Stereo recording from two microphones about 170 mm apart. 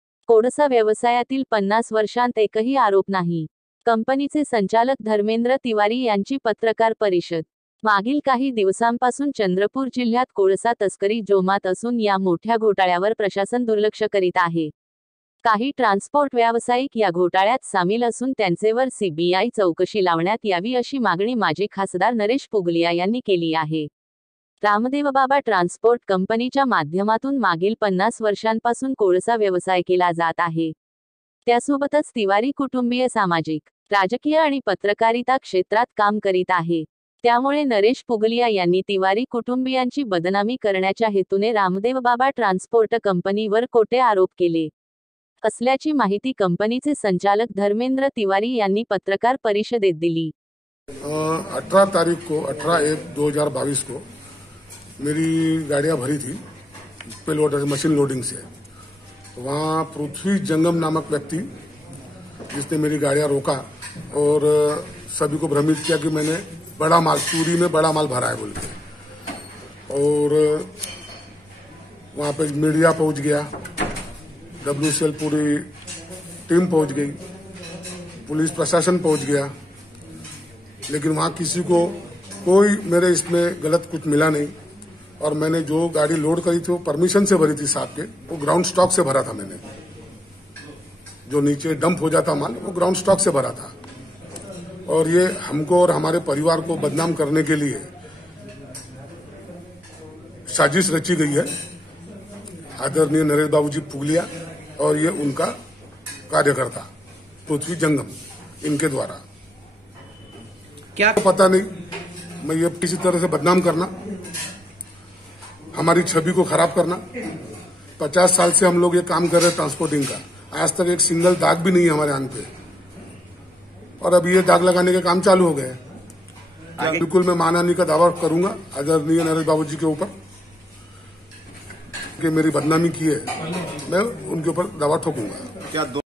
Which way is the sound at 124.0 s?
5° left (ahead or behind).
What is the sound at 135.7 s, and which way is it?
Speech, 30° right (ahead or behind).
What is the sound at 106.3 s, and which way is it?
A man's voice, centre (ahead or behind).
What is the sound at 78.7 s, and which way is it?
Speech, 5° left (ahead or behind).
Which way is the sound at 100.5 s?
25° left (ahead or behind).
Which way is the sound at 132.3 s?
5° left (ahead or behind).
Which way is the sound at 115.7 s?
Centre (ahead or behind).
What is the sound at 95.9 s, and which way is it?
A man's voice, 25° left (ahead or behind).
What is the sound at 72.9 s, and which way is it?
Speech, 5° left (ahead or behind).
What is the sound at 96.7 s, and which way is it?
A man's voice, centre (ahead or behind).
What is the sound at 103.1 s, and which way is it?
A man's voice, 25° left (ahead or behind).